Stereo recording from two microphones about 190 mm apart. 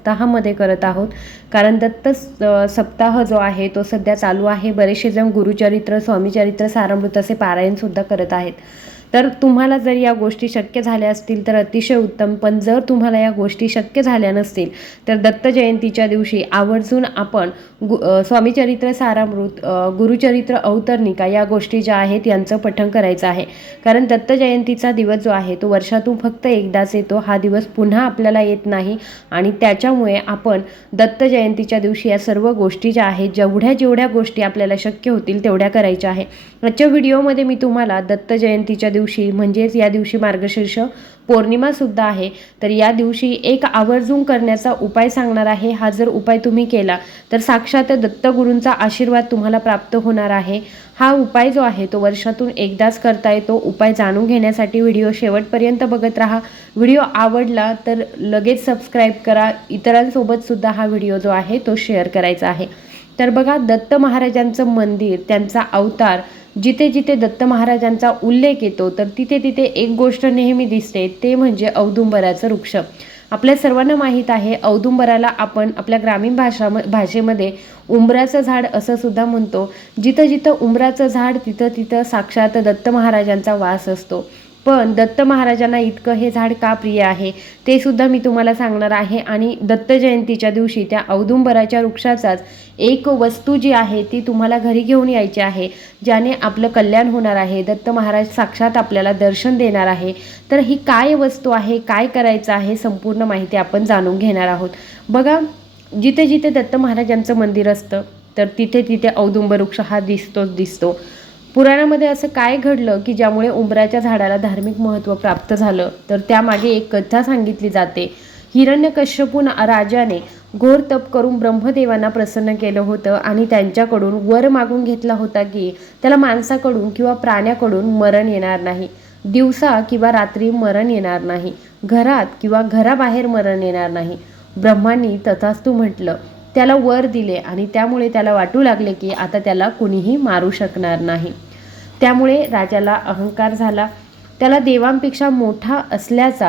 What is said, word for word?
सप्ताहामध्ये करत आहोत, कारण दत्त सप्ताह जो आहे तो सध्या चालू आहे. बरेचसे जण गुरुचरित्र, स्वामीचरित्र, सारामृत असे पारायणसुद्धा करत आहेत. तर तुम्हाला जर या गोष्टी शक्य झाल्या असतील तर अतिशय उत्तम, पण जर तुम्हाला या गोष्टी शक्य झाल्या नसतील तर दत्त जयंतीच्या दिवशी आवर्जून आपण गु स्वामीचरित्र सारामृत, गुरुचरित्र अवतरणिका या गोष्टी ज्या आहेत यांचं पठण करायचं आहे. कारण दत्त जयंतीचा दिवस जो आहे तो वर्षातून फक्त एकदाच येतो, हा दिवस पुन्हा आपल्याला येत नाही. आणि त्याच्यामुळे आपण दत्त जयंतीच्या दिवशी या सर्व गोष्टी ज्या आहेत, जेवढ्या जेवढ्या गोष्टी आपल्याला शक्य होतील तेवढ्या करायच्या आहे. आजच्या व्हिडिओमध्ये मी तुम्हाला दत्त जयंतीच्या दिवशी म्हणजेच या दिवशी मार्गशीर्ष पौर्णिमा सुद्धा आहे, तर या दिवशी एक आवर्जून करण्याचा उपाय सांगणार आहे. हा जर उपाय तुम्ही केला तर साक्षात दत्तगुरूंचा आशीर्वाद तुम्हाला प्राप्त होणार आहे. हा उपाय जो आहे तो वर्षातून एकदाच करता येतो. उपाय जाणून घेण्यासाठी व्हिडिओ शेवटपर्यंत बघत राहा. व्हिडिओ आवडला तर लगेच सबस्क्राईब करा. इतरांसोबत सुद्धा हा व्हिडिओ जो आहे तो शेअर करायचा आहे. तर बघा, दत्त महाराजांचं मंदिर, त्यांचा अवतार, जिथे जिथे दत्त महाराजांचा उल्लेख येतो तर तिथे तिथे एक गोष्ट नेहमी दिसते, ते म्हणजे औदुंबराचं वृक्ष. आपल्या सर्वांना माहीत आहे, औदुंबराला आपण आपल्या ग्रामीण भाषा भाषेमध्ये उंबराचं झाड असं सुद्धा म्हणतो. जिथं जिथं उंबराचं झाड तिथं तिथं साक्षात दत्त महाराजांचा वास असतो. पण दत्त महाराजांना इतकं हे झाड का प्रिय आहे ते सुद्धा मी तुम्हाला सांगणार आहे. आणि दत्त जयंतीच्या दिवशी त्या औदुंबराच्या वृक्षाचाच एक वस्तू जी आहे ती तुम्हाला घरी घेऊन यायची आहे, ज्याने आपलं कल्याण होणार आहे. दत्त महाराज साक्षात आपल्याला दर्शन देणार आहे. तर ही काय वस्तू आहे, काय करायचं आहे, संपूर्ण माहिती आपण जाणून घेणार आहोत. बघा, जिथे जिथे दत्त महाराजांचं मंदिर असतं तर तिथे तिथे औदुंबर वृक्ष हा दिसतोच दिसतो. पुराणामध्ये असं काय घडलं की ज्यामुळे उंबराच्या झाडाला धार्मिक महत्त्व प्राप्त झालं, तर त्यामागे एक कथा सांगितली जाते. हिरण्यकश्यपू राजाने घोर तप करून ब्रह्मदेवांना प्रसन्न केलं होतं आणि त्यांच्याकडून वर मागून घेतला होता की त्याला माणसाकडून किंवा प्राण्याकडून मरण येणार नाही, दिवसा किंवा रात्री मरण येणार नाही, घरात किंवा घराबाहेर मरण येणार नाही. ब्रह्मांनी तथास्तु म्हटलं, त्याला वर दिले आणि त्यामुळे त्याला वाटू लागले की आता त्याला कुणीही मारू शकणार नाही. त्यामुळे राजाला अहंकार झाला. त्याला देवांपेक्षा मोठा असल्याचा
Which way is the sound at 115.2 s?
Centre (ahead or behind).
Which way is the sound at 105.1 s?
5° left (ahead or behind).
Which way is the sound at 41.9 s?
5° left (ahead or behind).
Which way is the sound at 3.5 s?
5° left (ahead or behind).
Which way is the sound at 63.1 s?
Centre (ahead or behind).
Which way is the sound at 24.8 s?
Centre (ahead or behind).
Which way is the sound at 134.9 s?
5° left (ahead or behind).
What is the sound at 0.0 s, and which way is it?
A woman's voice, 5° left (ahead or behind).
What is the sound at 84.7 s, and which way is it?
A woman's voice, centre (ahead or behind).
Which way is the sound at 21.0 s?
Centre (ahead or behind).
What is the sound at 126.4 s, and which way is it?
A woman's voice, centre (ahead or behind).